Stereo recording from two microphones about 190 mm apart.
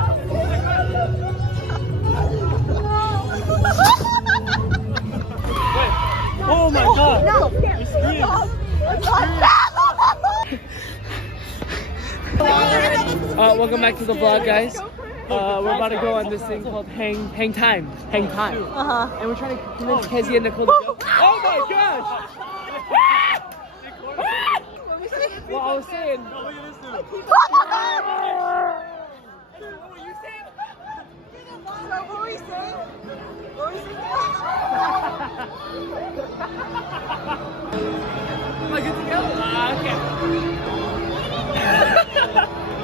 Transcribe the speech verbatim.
Oh my god! No! It screams! Uh, welcome back to the vlog, guys. Uh, we're about to go on this thing called Hang Hang Time. Hang Time. Uh-huh. And we're trying to convince Kezzy and Nicole to go. Oh my gosh! Well, I was saying. No, look at this dude. What were you saying? What were we saying? What were we saying? Am I good to go? Uh, okay.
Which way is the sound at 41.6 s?
55° left (ahead or behind).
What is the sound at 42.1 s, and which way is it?
Music, 55° left (ahead or behind).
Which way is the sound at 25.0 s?
45° left (ahead or behind).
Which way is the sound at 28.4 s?
15° left (ahead or behind).